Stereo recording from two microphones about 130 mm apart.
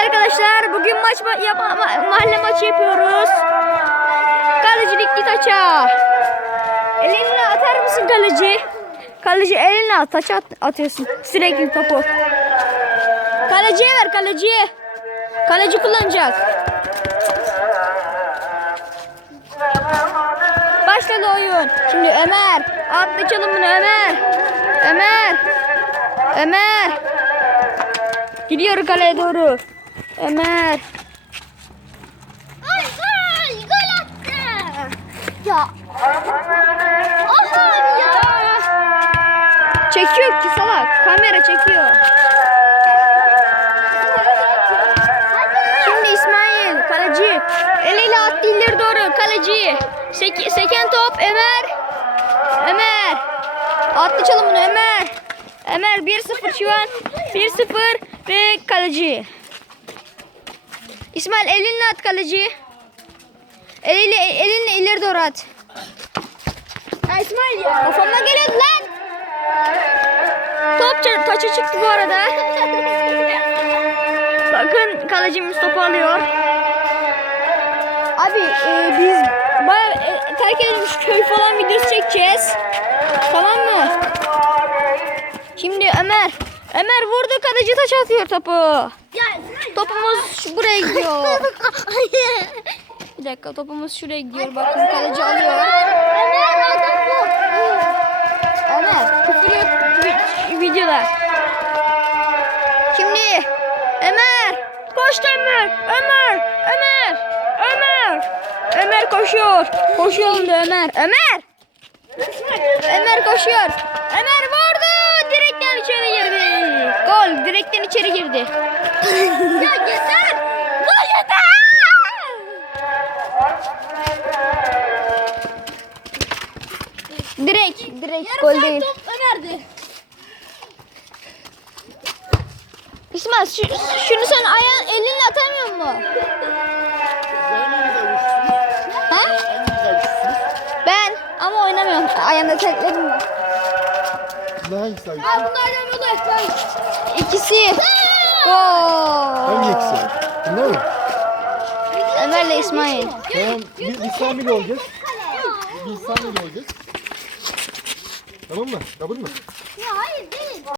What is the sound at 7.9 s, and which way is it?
A woman's voice, 30° left (ahead or behind).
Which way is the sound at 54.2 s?
30° left (ahead or behind).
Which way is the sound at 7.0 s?
20° left (ahead or behind).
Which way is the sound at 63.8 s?
20° left (ahead or behind).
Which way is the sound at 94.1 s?
50° left (ahead or behind).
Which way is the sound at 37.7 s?
60° right (ahead or behind).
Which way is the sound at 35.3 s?
10° right (ahead or behind).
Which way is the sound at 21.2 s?
30° left (ahead or behind).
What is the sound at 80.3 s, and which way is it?
Speech, 70° left (ahead or behind).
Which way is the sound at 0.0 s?
10° left (ahead or behind).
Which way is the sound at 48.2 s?
35° left (ahead or behind).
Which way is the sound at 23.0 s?
15° left (ahead or behind).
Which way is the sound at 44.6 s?
35° right (ahead or behind).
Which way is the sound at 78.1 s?
30° left (ahead or behind).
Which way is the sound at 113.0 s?
35° left (ahead or behind).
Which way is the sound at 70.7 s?
10° left (ahead or behind).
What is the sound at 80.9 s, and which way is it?
Speech, 50° left (ahead or behind).